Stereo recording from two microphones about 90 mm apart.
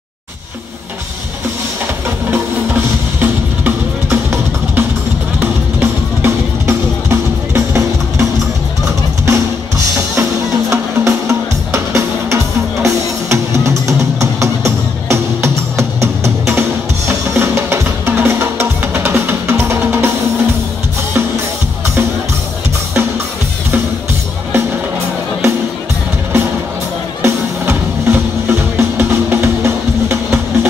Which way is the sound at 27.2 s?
30° right (ahead or behind).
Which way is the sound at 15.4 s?
35° right (ahead or behind).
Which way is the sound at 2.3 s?
20° right (ahead or behind).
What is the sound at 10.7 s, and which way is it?
Music, 35° right (ahead or behind).